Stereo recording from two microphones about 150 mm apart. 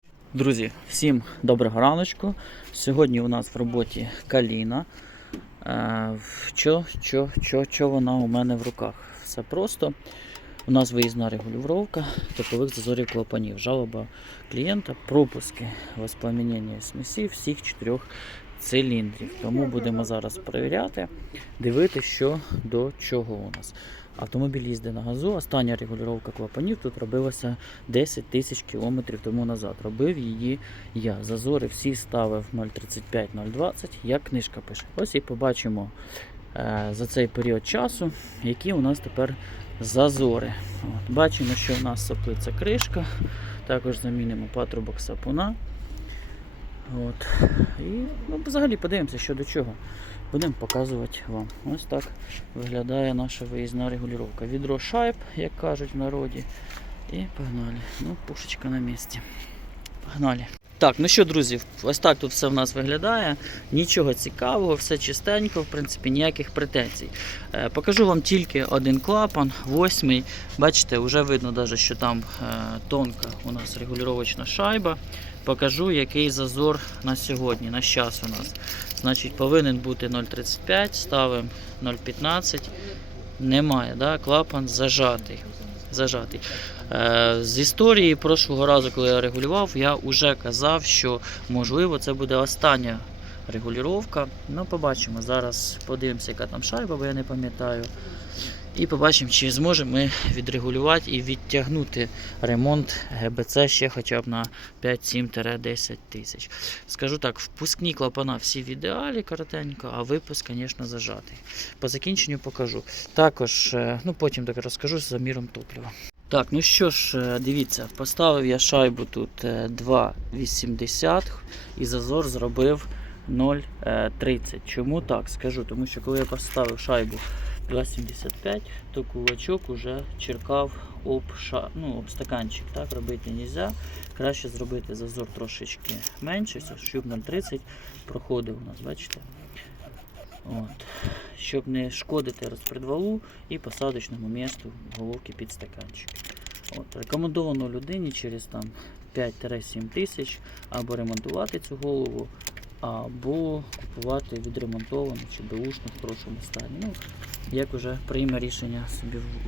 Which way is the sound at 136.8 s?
15° left (ahead or behind).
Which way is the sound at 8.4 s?
10° left (ahead or behind).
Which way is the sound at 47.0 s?
15° left (ahead or behind).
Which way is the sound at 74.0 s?
10° left (ahead or behind).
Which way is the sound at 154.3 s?
25° left (ahead or behind).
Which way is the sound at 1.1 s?
15° left (ahead or behind).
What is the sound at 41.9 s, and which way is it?
Speech, centre (ahead or behind).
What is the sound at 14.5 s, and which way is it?
Speech, 25° left (ahead or behind).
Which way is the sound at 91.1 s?
5° right (ahead or behind).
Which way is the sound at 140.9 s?
10° left (ahead or behind).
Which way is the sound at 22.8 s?
20° left (ahead or behind).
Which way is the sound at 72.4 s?
5° left (ahead or behind).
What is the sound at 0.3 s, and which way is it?
Speech, 5° right (ahead or behind).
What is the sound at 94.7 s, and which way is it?
Speech, 25° left (ahead or behind).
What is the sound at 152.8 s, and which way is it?
Speech, 30° left (ahead or behind).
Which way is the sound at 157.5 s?
20° left (ahead or behind).